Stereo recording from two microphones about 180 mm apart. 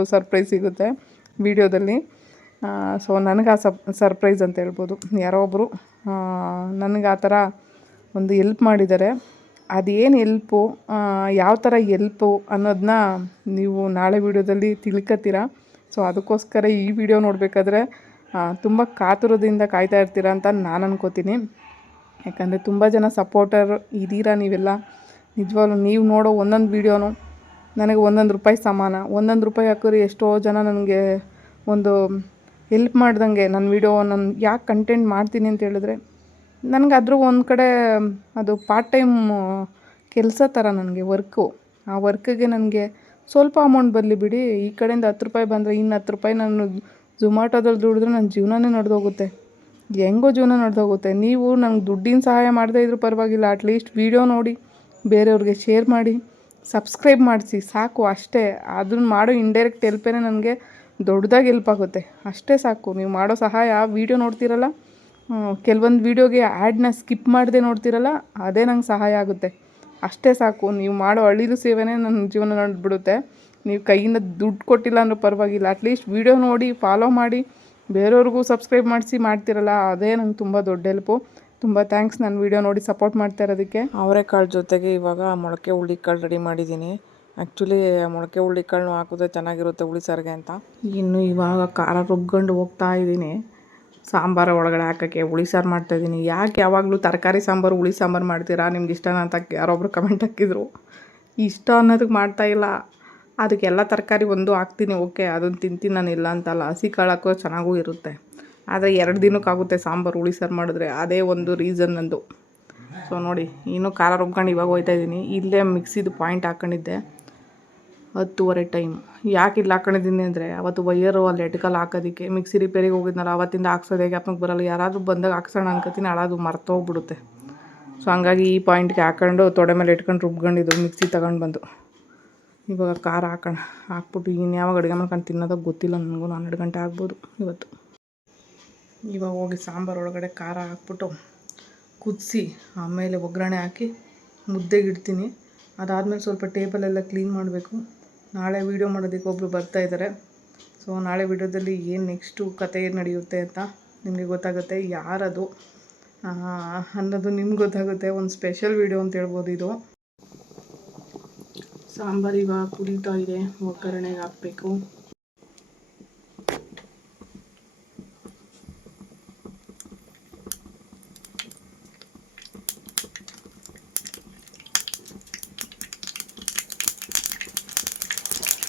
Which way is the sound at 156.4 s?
10° right (ahead or behind).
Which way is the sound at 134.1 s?
15° left (ahead or behind).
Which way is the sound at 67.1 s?
10° left (ahead or behind).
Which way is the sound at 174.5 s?
15° right (ahead or behind).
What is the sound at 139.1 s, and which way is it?
Speech, 10° right (ahead or behind).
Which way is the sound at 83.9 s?
35° left (ahead or behind).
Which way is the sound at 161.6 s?
Centre (ahead or behind).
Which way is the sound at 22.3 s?
10° left (ahead or behind).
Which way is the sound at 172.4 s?
20° right (ahead or behind).